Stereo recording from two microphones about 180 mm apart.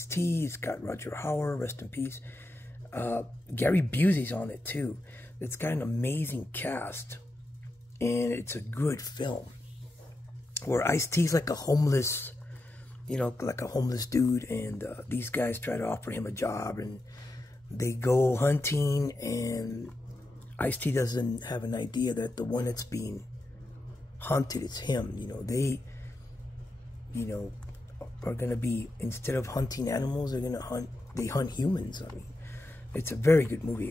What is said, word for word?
T, it's got Roger Hauer, rest in peace. Uh, Gary Busey's on it too. It's got an amazing cast, and it's a good film. Where Ice-T's like a homeless, you know, like a homeless dude, and uh, these guys try to offer him a job, and they go hunting, and Ice-T doesn't have an idea that the one that's being hunted is him. You know, they, you know, are gonna be, instead of hunting animals, they're gonna hunt. They hunt humans. I mean, it's a very good movie.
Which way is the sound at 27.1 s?
15° left (ahead or behind).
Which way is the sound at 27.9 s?
15° left (ahead or behind).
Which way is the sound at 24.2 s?
15° left (ahead or behind).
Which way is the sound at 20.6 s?
10° left (ahead or behind).